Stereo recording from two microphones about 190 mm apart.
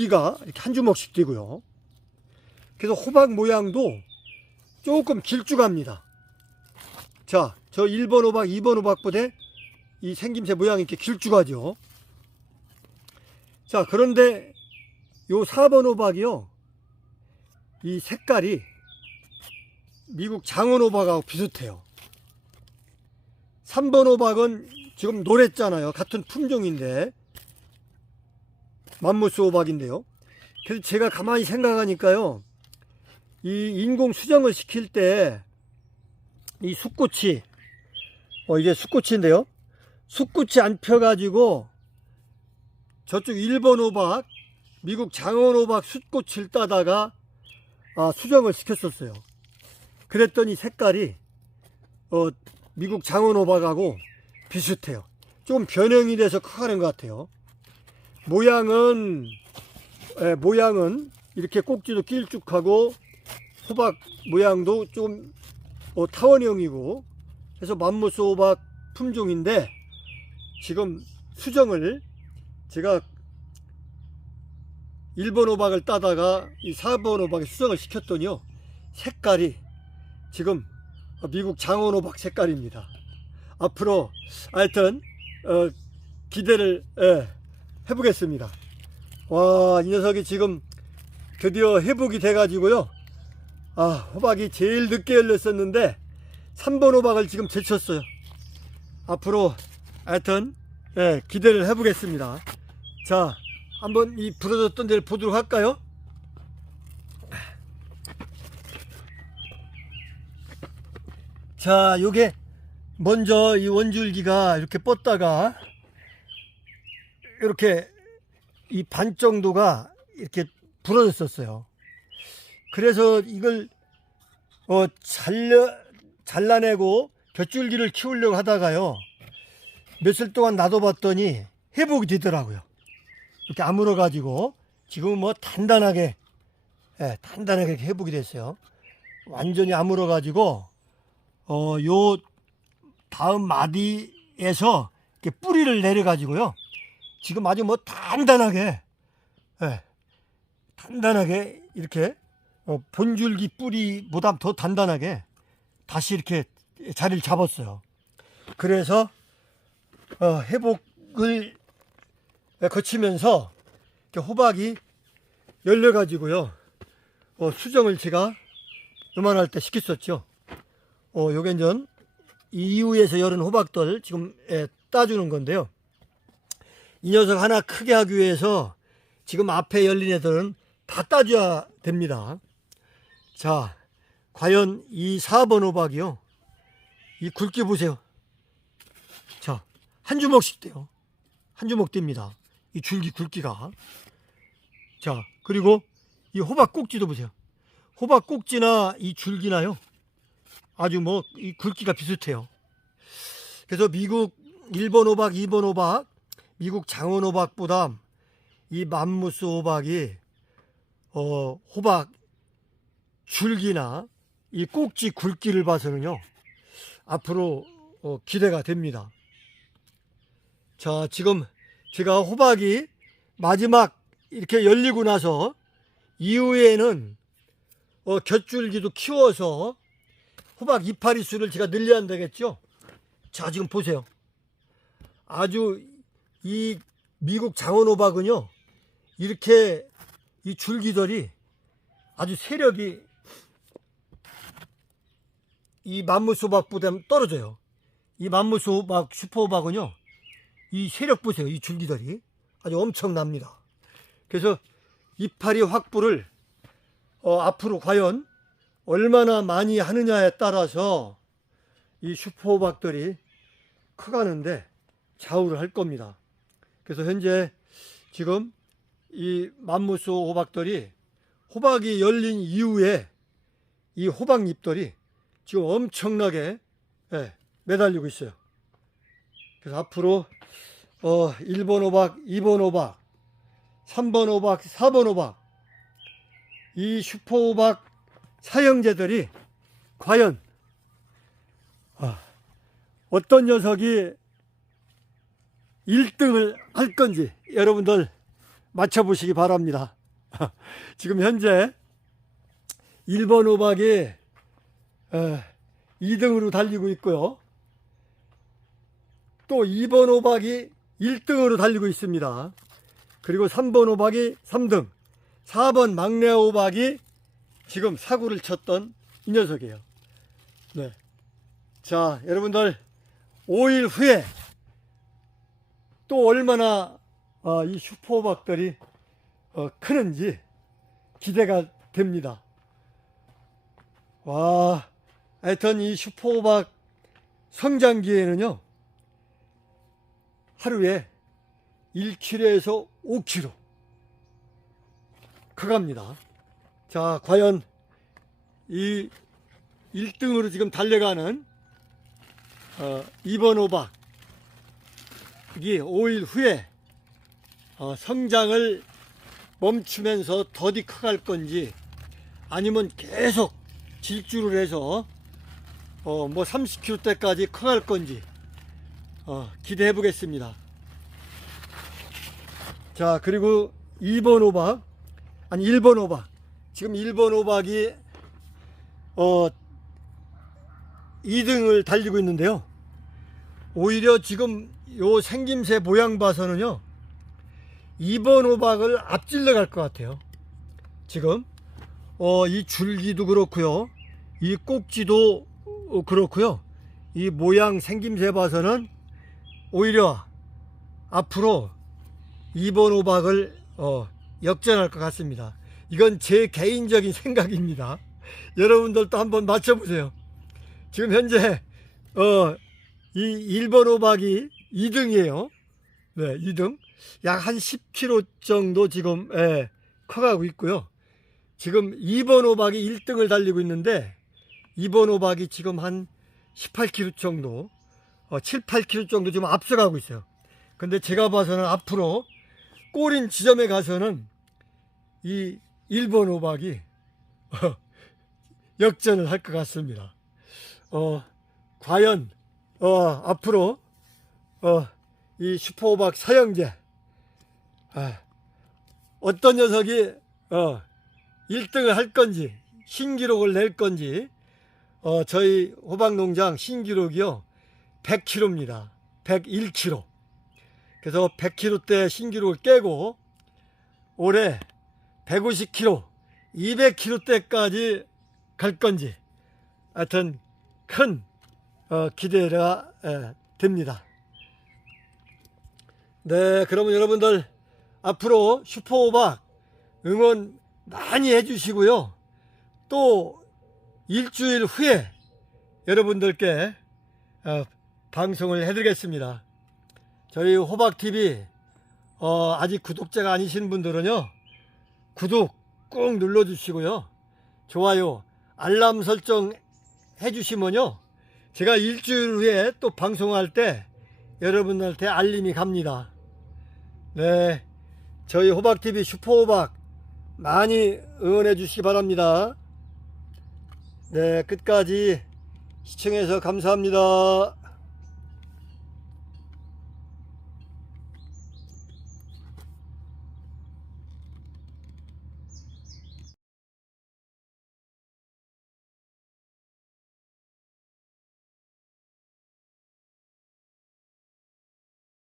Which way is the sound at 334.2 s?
5° right (ahead or behind).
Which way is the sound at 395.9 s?
5° left (ahead or behind).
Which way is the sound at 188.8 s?
40° right (ahead or behind).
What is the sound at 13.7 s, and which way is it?
A man's voice, 5° right (ahead or behind).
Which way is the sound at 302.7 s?
15° right (ahead or behind).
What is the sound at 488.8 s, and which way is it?
A man's voice, 5° left (ahead or behind).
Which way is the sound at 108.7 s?
35° right (ahead or behind).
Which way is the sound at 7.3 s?
5° right (ahead or behind).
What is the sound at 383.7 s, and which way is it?
A man's voice, centre (ahead or behind).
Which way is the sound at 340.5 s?
10° right (ahead or behind).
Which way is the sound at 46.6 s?
5° right (ahead or behind).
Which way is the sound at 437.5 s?
5° left (ahead or behind).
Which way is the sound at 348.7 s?
Centre (ahead or behind).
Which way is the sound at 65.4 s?
25° right (ahead or behind).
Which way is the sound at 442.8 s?
10° left (ahead or behind).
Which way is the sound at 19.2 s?
35° right (ahead or behind).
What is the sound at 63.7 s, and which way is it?
Speech, 5° right (ahead or behind).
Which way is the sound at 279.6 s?
5° right (ahead or behind).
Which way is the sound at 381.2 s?
Centre (ahead or behind).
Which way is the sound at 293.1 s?
10° right (ahead or behind).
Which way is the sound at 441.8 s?
5° left (ahead or behind).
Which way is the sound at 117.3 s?
10° right (ahead or behind).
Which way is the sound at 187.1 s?
Centre (ahead or behind).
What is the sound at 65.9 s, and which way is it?
Speech, 5° right (ahead or behind).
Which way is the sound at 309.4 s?
10° right (ahead or behind).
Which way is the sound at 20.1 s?
5° right (ahead or behind).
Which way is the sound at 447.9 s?
Centre (ahead or behind).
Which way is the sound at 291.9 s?
10° right (ahead or behind).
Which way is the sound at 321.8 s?
5° left (ahead or behind).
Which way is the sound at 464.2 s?
5° left (ahead or behind).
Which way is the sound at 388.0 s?
5° left (ahead or behind).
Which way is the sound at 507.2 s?
5° left (ahead or behind).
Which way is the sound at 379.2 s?
Centre (ahead or behind).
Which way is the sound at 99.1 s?
Centre (ahead or behind).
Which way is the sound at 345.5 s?
10° right (ahead or behind).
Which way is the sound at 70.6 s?
Centre (ahead or behind).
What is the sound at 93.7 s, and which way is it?
A man's voice, 5° right (ahead or behind).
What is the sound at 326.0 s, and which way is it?
Speech, 5° right (ahead or behind).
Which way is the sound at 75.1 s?
Centre (ahead or behind).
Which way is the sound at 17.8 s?
10° right (ahead or behind).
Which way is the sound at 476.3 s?
Centre (ahead or behind).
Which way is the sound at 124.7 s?
10° right (ahead or behind).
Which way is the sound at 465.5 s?
5° left (ahead or behind).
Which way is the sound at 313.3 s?
10° right (ahead or behind).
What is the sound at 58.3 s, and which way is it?
Speech, 5° right (ahead or behind).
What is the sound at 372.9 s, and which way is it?
A man's voice, 5° right (ahead or behind).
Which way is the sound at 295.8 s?
10° right (ahead or behind).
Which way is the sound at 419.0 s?
5° left (ahead or behind).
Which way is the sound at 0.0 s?
Centre (ahead or behind).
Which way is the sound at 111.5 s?
10° right (ahead or behind).